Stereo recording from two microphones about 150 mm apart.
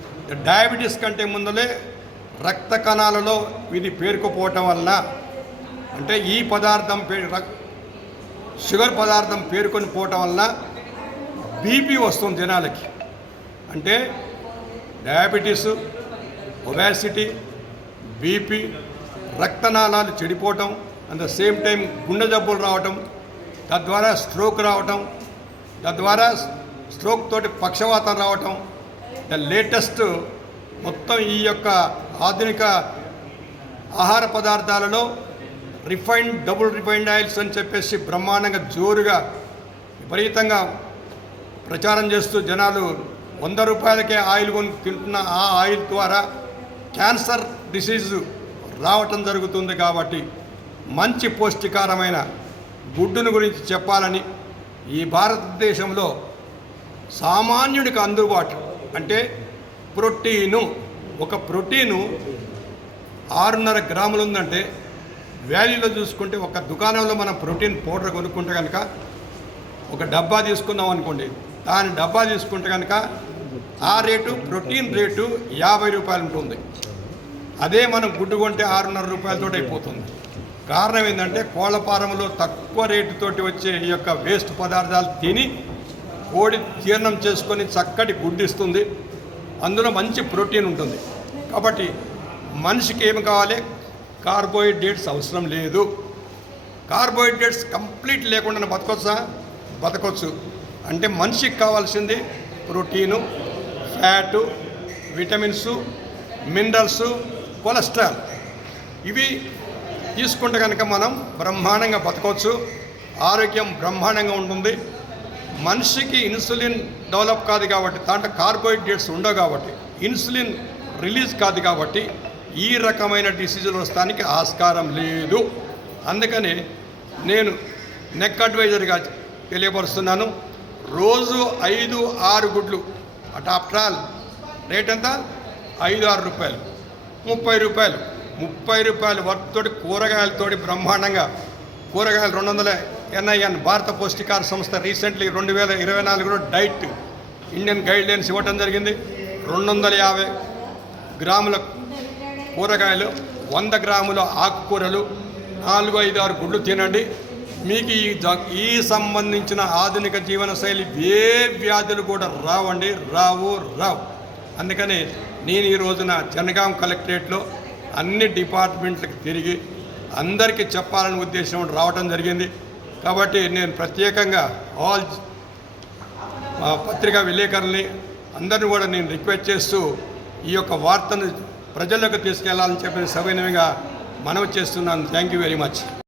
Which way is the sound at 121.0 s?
5° left (ahead or behind).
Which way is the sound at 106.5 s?
10° left (ahead or behind).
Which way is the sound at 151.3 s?
5° left (ahead or behind).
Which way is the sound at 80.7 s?
5° left (ahead or behind).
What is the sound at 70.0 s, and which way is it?
A man's voice, 5° left (ahead or behind).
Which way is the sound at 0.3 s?
5° left (ahead or behind).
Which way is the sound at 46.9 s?
5° left (ahead or behind).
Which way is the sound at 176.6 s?
5° left (ahead or behind).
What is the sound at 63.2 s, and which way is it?
A man's voice, 5° left (ahead or behind).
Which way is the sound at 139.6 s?
Centre (ahead or behind).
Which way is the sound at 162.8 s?
10° left (ahead or behind).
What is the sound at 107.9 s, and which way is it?
A man's voice, 15° left (ahead or behind).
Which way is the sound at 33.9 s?
10° left (ahead or behind).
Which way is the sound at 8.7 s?
10° left (ahead or behind).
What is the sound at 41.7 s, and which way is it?
A man's voice, 10° left (ahead or behind).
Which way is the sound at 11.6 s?
10° left (ahead or behind).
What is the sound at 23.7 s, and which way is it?
A man's voice, 10° left (ahead or behind).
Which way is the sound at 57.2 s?
5° left (ahead or behind).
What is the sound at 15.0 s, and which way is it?
A man's voice, 5° left (ahead or behind).